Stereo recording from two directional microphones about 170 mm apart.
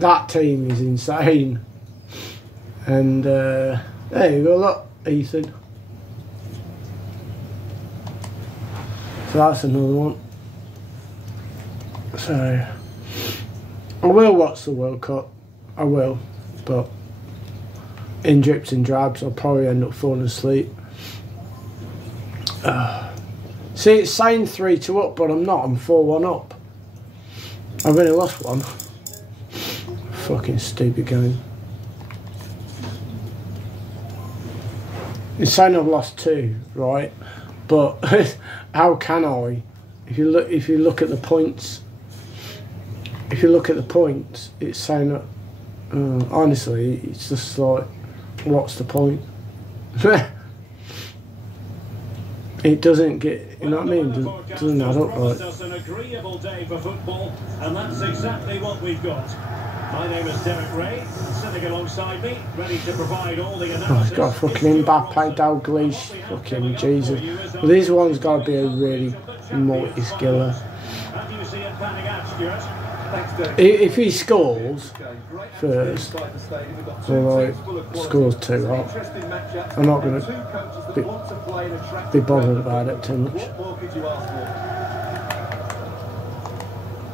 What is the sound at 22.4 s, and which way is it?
Speech, centre (ahead or behind).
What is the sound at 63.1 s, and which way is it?
Speech, 15° right (ahead or behind).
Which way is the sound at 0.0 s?
5° right (ahead or behind).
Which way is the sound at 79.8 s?
Centre (ahead or behind).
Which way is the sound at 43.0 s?
Centre (ahead or behind).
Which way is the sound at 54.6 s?
15° right (ahead or behind).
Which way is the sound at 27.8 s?
5° right (ahead or behind).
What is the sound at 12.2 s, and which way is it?
Speech, 5° left (ahead or behind).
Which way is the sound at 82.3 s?
5° right (ahead or behind).